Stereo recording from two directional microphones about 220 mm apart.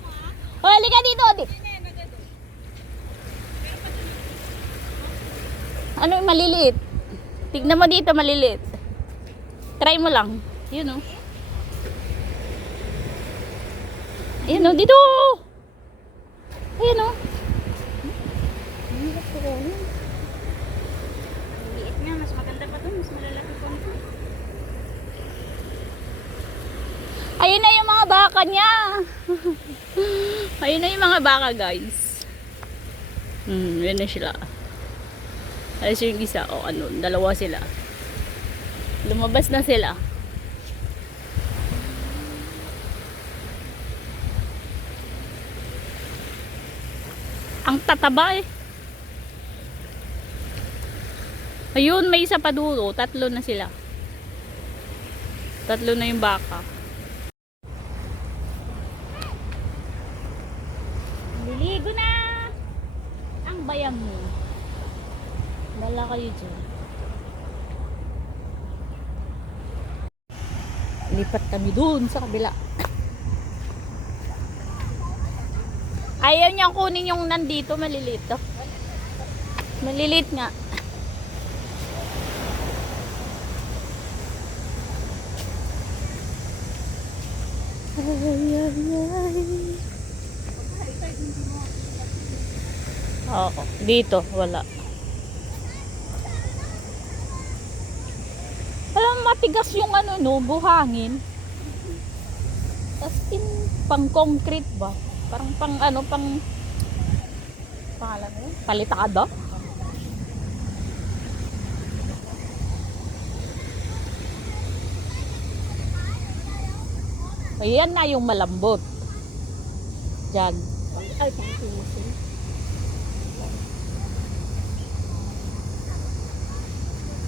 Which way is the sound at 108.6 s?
25° right (ahead or behind).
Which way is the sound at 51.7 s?
5° left (ahead or behind).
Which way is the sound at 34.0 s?
Centre (ahead or behind).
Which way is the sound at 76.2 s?
10° left (ahead or behind).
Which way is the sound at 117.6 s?
25° right (ahead or behind).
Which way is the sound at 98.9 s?
15° right (ahead or behind).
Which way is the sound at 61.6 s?
30° right (ahead or behind).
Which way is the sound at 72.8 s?
25° left (ahead or behind).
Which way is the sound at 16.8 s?
5° right (ahead or behind).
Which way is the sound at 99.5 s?
20° right (ahead or behind).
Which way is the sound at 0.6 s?
20° right (ahead or behind).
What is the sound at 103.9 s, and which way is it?
A woman's voice, 25° right (ahead or behind).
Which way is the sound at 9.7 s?
5° left (ahead or behind).